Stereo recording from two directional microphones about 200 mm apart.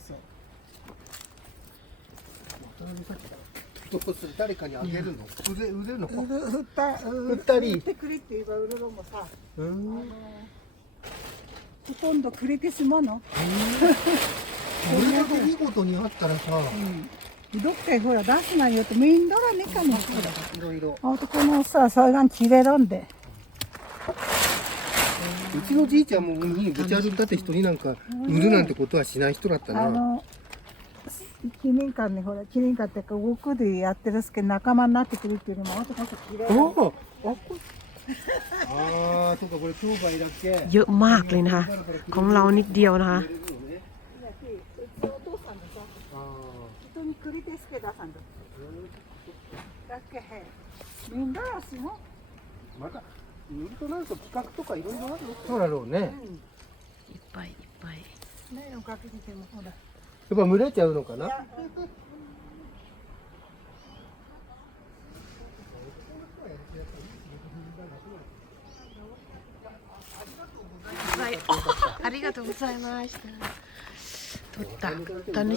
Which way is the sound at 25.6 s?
50° right (ahead or behind).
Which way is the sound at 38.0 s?
45° left (ahead or behind).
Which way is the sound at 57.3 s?
5° right (ahead or behind).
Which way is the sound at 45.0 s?
30° left (ahead or behind).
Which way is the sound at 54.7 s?
10° right (ahead or behind).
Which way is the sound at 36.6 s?
30° right (ahead or behind).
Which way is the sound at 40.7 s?
10° left (ahead or behind).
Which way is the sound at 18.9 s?
40° right (ahead or behind).